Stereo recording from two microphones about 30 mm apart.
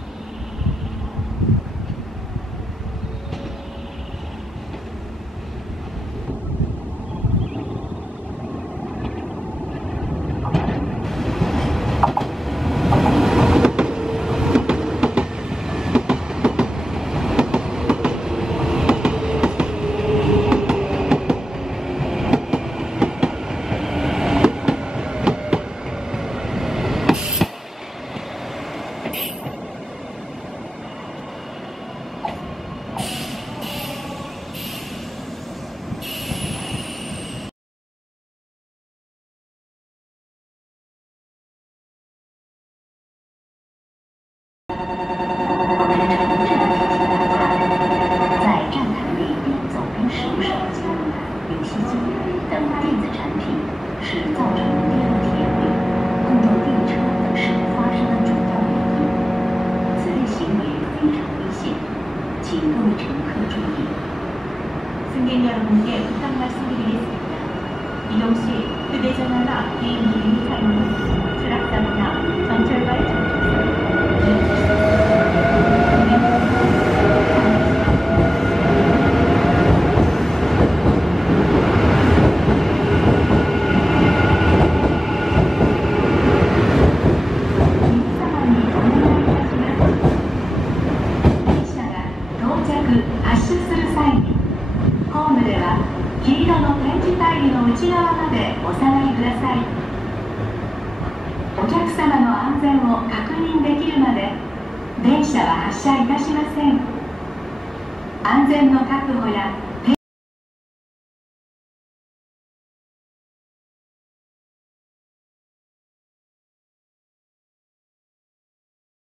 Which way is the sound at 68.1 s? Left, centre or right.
Centre.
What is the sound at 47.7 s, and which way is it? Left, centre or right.
Music, centre.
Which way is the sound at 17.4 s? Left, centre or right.
Right.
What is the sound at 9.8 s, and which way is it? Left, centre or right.
Train, centre.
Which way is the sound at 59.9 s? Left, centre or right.
Centre.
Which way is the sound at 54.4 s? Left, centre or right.
Centre.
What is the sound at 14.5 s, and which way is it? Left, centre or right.
Train, right.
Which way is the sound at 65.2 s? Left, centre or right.
Centre.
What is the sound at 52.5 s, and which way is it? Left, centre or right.
Train, centre.